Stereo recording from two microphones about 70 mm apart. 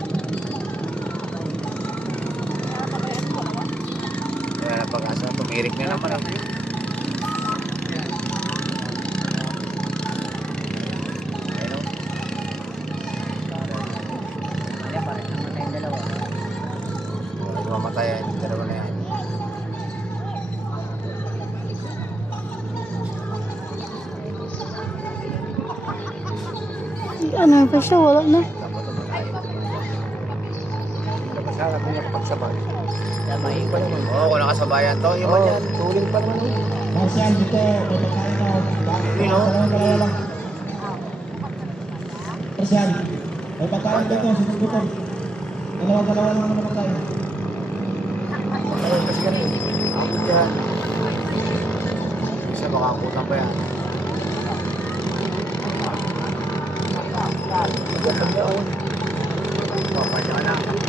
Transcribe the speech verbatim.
Kaya pag-asa, tumirik na naman ang mamatayan, dalawa na yan. Ano pa siya? Wala na. Nakasarap mo niya kapagsabay. Oo, kung nakasabayan to, yung man yan. Tuling pa naman yun. Yun o. Pasyan, may pagkain dito, sinugbuton. Dalawa-dalawa lang naman pagkain. Ayun, kasi ganun. Akot yan. Isa makakutan pa yan. Magkakanda ako. Papasya ka na.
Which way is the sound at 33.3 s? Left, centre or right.
Centre.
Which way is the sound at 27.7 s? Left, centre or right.
Left.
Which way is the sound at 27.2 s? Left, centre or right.
Left.